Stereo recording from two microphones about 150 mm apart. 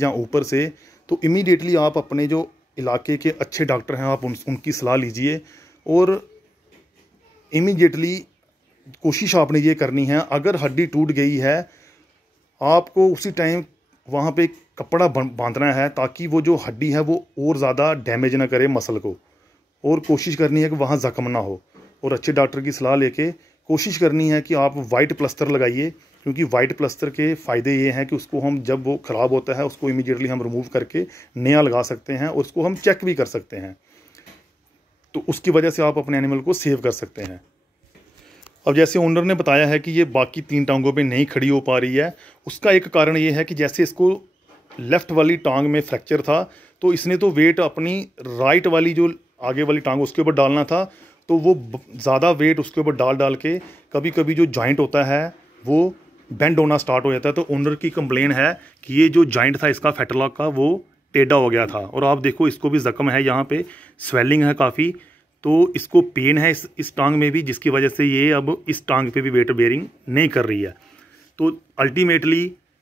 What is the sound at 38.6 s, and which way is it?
Speech, 5° left (ahead or behind).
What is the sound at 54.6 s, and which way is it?
Speech, 10° left (ahead or behind).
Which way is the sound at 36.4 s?
15° left (ahead or behind).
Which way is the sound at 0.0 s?
20° left (ahead or behind).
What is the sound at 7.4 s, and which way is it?
Speech, 20° left (ahead or behind).